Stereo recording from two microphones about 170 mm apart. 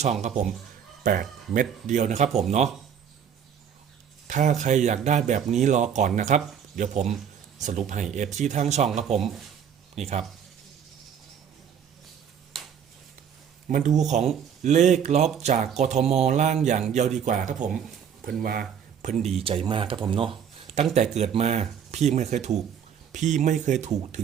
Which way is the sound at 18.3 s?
60° right (ahead or behind).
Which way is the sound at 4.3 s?
45° right (ahead or behind).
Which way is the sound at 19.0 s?
40° right (ahead or behind).